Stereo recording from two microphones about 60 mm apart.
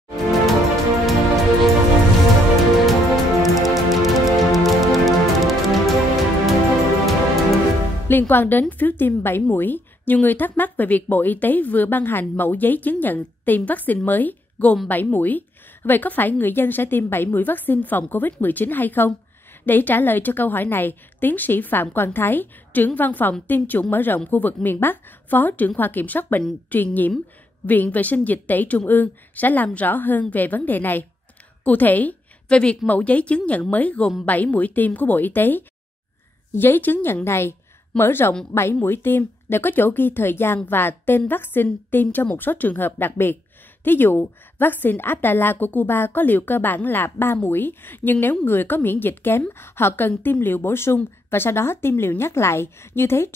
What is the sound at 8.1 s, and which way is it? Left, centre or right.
A woman's voice, left.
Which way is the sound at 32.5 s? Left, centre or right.
Centre.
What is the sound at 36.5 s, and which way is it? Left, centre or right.
A woman's voice, left.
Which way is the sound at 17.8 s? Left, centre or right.
Left.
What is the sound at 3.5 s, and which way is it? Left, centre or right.
Music, centre.